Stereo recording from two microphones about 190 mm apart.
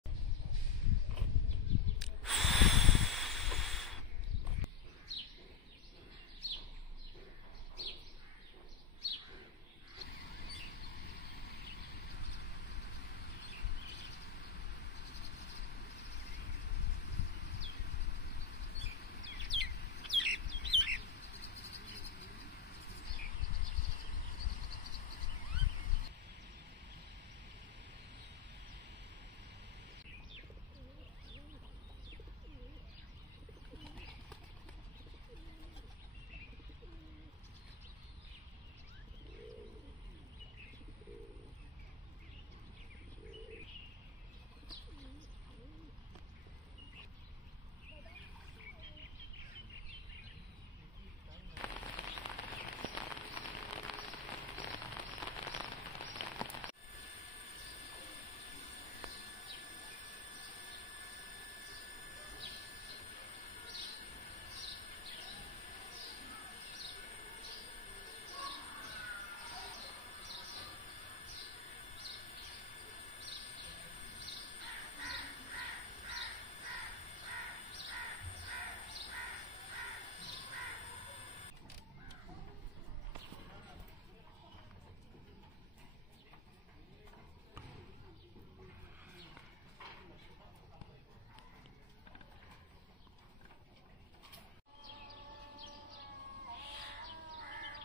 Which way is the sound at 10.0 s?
55° left (ahead or behind).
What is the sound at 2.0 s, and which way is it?
Snort, centre (ahead or behind).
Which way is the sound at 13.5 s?
55° left (ahead or behind).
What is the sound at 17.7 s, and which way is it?
Vehicle, 55° left (ahead or behind).